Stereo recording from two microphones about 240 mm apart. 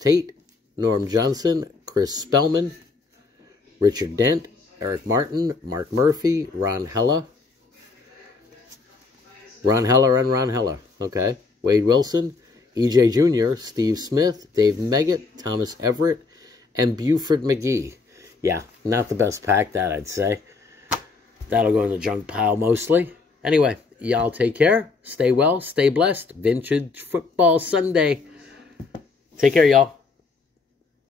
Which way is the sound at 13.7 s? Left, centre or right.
Centre.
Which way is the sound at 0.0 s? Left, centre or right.
Centre.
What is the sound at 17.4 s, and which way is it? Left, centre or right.
Speech, centre.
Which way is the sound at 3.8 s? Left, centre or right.
Centre.